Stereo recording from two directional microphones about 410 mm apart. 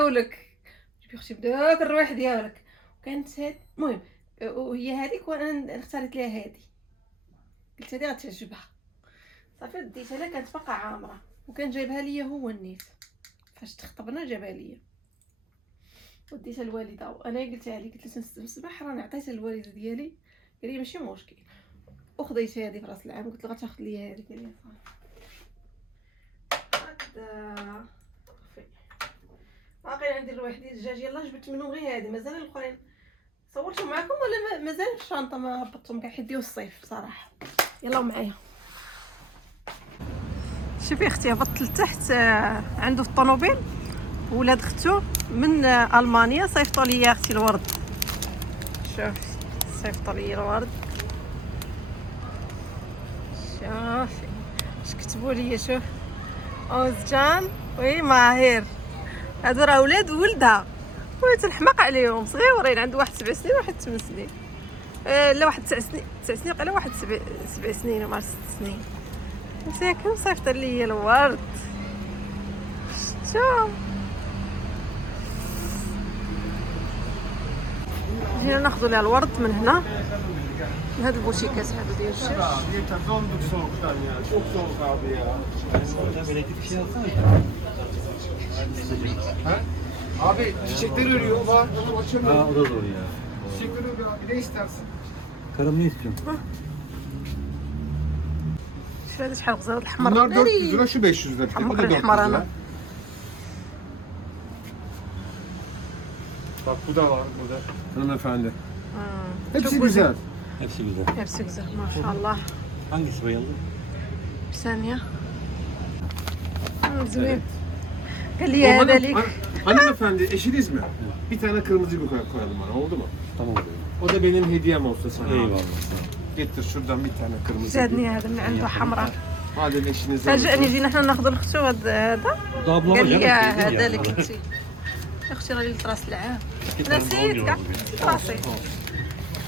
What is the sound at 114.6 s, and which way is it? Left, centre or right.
Speech, centre.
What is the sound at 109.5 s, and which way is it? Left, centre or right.
Speech, centre.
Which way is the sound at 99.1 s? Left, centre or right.
Centre.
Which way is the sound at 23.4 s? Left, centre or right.
Centre.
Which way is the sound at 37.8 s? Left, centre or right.
Centre.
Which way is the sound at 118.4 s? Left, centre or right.
Centre.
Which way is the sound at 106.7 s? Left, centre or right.
Right.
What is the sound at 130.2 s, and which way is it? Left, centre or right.
Speech, centre.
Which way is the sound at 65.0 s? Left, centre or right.
Centre.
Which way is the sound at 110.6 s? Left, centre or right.
Centre.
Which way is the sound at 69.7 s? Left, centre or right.
Centre.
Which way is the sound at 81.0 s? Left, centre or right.
Centre.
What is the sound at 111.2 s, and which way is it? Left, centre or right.
Speech, centre.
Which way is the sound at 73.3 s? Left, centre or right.
Centre.